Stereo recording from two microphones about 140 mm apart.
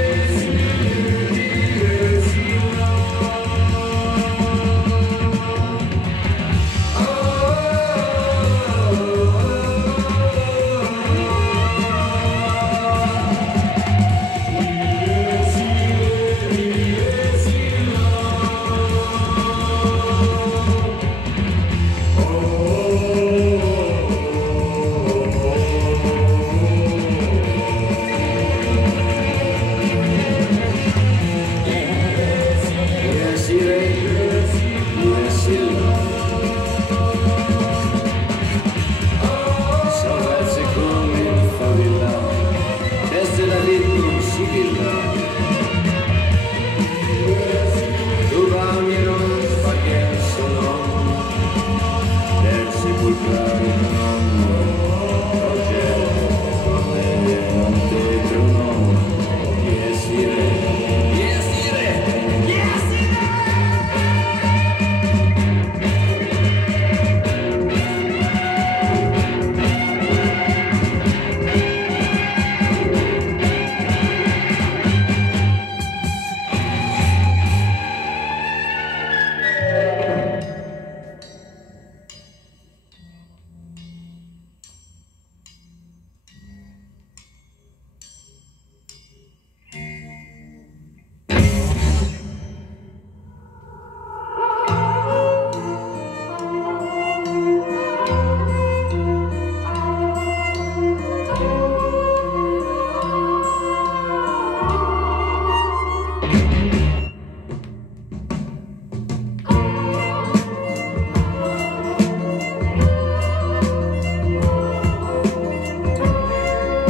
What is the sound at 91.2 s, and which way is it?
Music, 40° left (ahead or behind).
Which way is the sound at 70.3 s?
40° left (ahead or behind).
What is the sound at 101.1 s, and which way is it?
Music, 40° left (ahead or behind).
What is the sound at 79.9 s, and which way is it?
Music, 15° left (ahead or behind).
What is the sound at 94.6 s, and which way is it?
Music, 40° left (ahead or behind).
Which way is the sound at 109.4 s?
35° left (ahead or behind).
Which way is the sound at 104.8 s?
25° left (ahead or behind).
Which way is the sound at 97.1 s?
40° left (ahead or behind).